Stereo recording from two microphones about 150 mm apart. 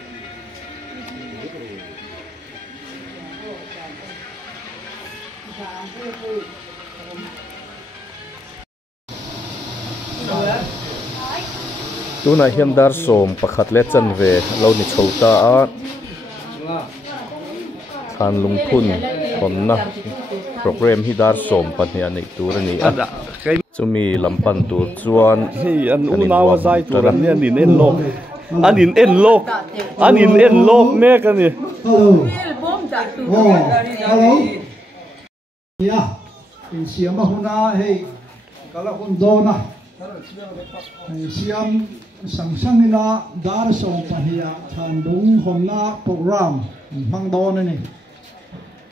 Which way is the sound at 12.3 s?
10° left (ahead or behind).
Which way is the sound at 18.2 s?
15° left (ahead or behind).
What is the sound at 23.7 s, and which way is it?
Speech, 10° left (ahead or behind).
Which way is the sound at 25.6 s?
10° right (ahead or behind).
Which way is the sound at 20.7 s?
10° left (ahead or behind).